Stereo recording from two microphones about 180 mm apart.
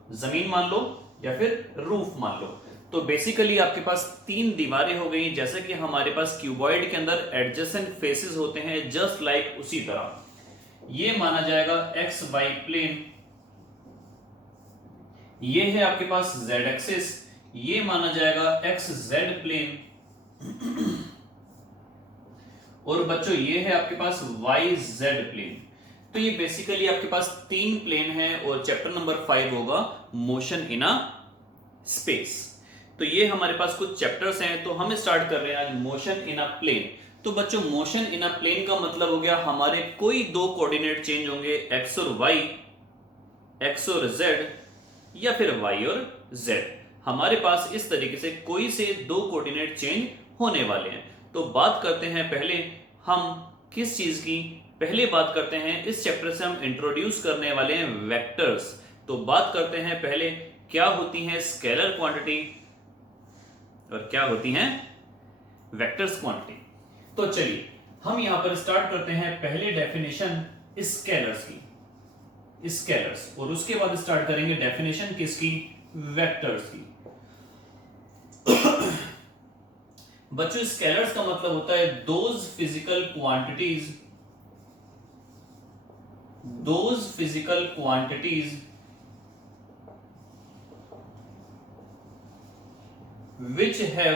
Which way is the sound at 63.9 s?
5° right (ahead or behind).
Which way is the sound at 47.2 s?
10° right (ahead or behind).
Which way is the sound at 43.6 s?
5° right (ahead or behind).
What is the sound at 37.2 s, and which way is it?
Speech, 35° right (ahead or behind).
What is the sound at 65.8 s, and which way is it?
A man's voice, 5° right (ahead or behind).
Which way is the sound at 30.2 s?
Centre (ahead or behind).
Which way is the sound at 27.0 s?
20° right (ahead or behind).